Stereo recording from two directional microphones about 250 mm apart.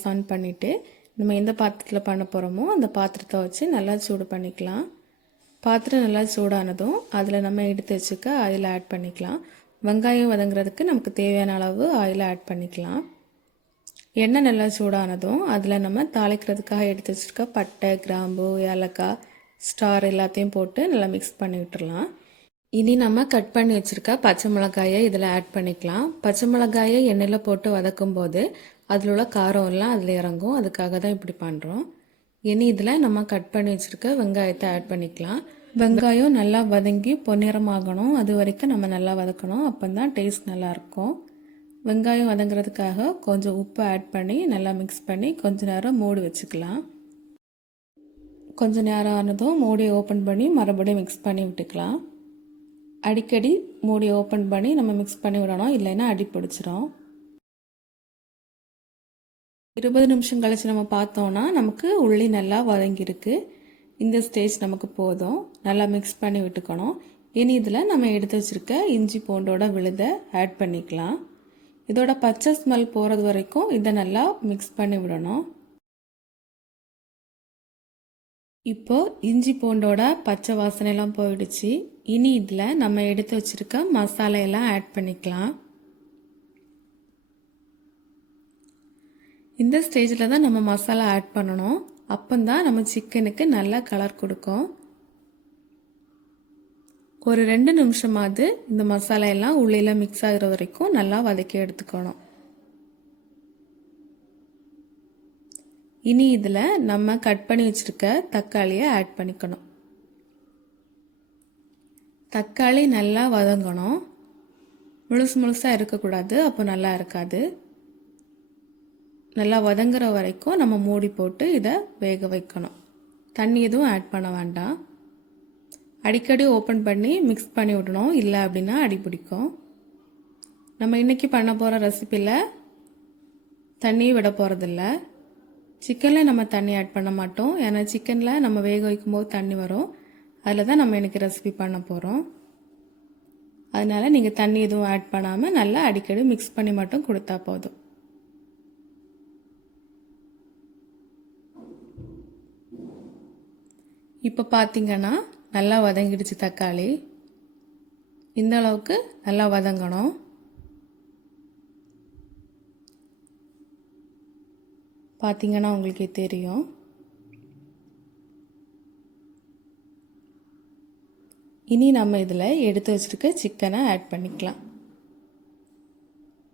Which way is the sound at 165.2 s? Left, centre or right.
Right.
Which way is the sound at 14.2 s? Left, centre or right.
Right.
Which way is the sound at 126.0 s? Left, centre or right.
Right.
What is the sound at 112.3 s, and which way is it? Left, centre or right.
A woman's voice, right.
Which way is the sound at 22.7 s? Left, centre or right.
Right.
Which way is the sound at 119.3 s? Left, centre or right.
Right.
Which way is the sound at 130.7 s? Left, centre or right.
Right.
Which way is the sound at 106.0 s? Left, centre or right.
Right.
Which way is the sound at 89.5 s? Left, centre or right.
Right.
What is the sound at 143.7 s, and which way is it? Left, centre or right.
A woman's voice, right.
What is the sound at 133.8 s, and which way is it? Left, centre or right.
A woman's voice, right.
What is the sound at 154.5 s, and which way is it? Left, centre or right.
A woman's voice, right.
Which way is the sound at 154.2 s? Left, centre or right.
Right.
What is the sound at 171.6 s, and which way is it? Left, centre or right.
A woman's voice, right.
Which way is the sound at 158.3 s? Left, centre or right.
Right.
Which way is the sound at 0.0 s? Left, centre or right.
Right.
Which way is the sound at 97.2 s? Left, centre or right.
Right.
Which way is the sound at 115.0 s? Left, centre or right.
Right.